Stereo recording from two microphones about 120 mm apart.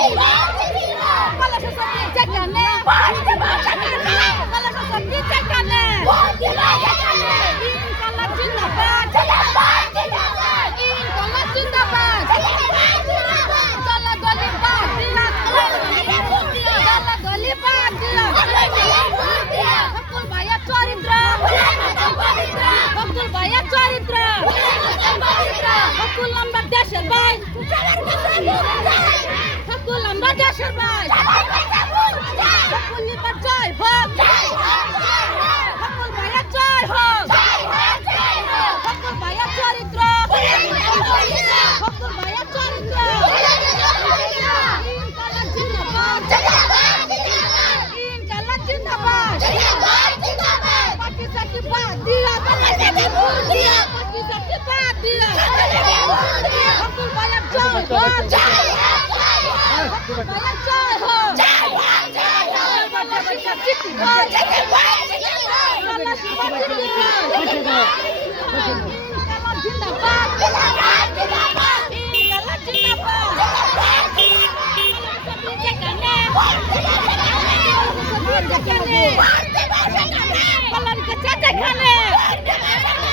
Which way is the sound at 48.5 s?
25° left (ahead or behind).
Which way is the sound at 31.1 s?
20° right (ahead or behind).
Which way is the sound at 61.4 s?
65° right (ahead or behind).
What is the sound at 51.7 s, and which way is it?
Children playing, 25° left (ahead or behind).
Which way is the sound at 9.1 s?
20° right (ahead or behind).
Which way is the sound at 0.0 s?
40° right (ahead or behind).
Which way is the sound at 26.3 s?
45° left (ahead or behind).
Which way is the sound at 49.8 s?
35° right (ahead or behind).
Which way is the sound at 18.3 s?
40° right (ahead or behind).